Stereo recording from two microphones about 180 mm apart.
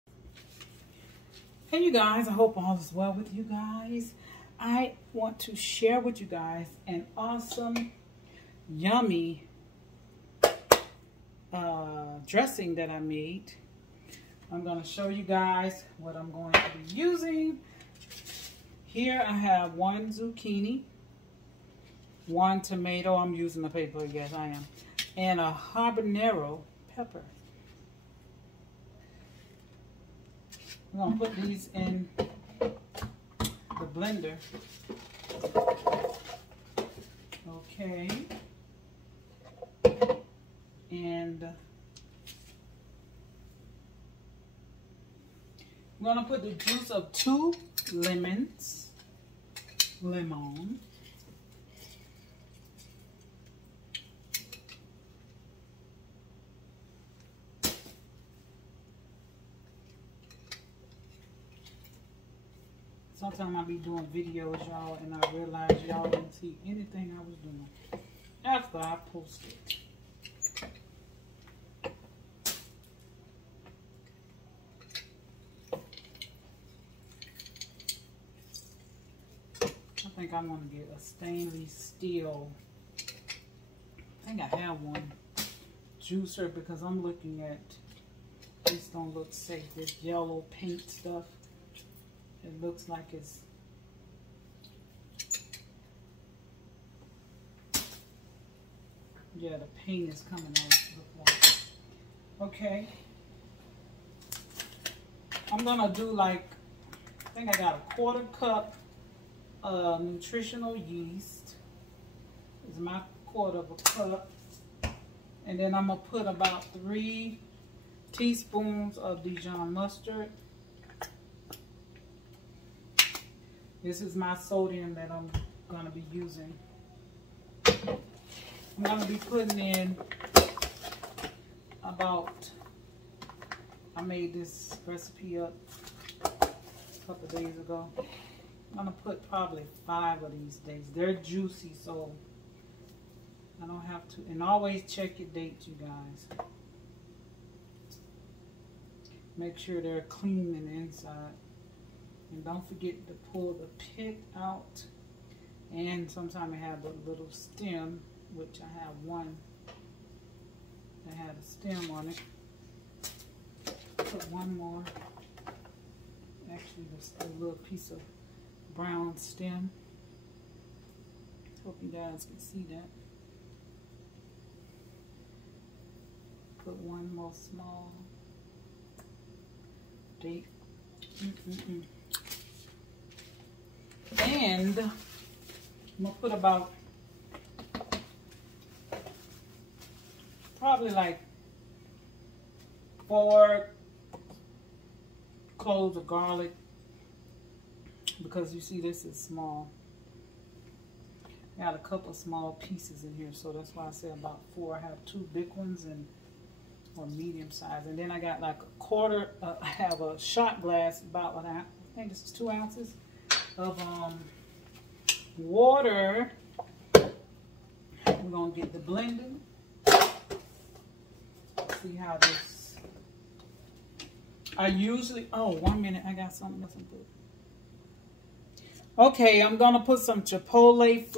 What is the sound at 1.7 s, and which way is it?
Speech, 30° left (ahead or behind).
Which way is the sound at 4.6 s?
35° left (ahead or behind).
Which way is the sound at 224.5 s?
30° left (ahead or behind).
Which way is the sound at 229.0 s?
40° left (ahead or behind).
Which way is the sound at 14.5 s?
35° left (ahead or behind).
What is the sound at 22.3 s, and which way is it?
Speech, 35° left (ahead or behind).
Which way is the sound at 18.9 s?
40° left (ahead or behind).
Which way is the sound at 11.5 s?
45° left (ahead or behind).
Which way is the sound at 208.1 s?
35° left (ahead or behind).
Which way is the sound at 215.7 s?
35° left (ahead or behind).